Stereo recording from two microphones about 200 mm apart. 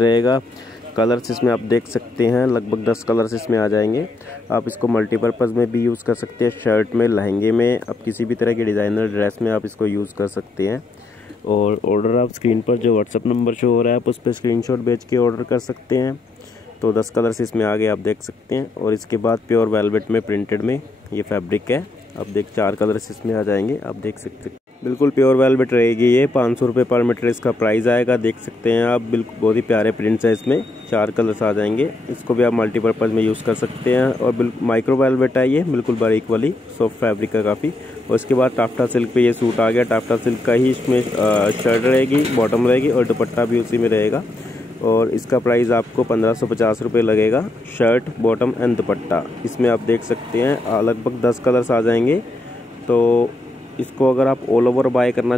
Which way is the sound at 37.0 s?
10° left (ahead or behind).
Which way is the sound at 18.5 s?
15° left (ahead or behind).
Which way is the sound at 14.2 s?
20° left (ahead or behind).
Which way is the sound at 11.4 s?
30° left (ahead or behind).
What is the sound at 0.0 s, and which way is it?
Speech, 20° left (ahead or behind).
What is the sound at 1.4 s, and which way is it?
Speech, 15° left (ahead or behind).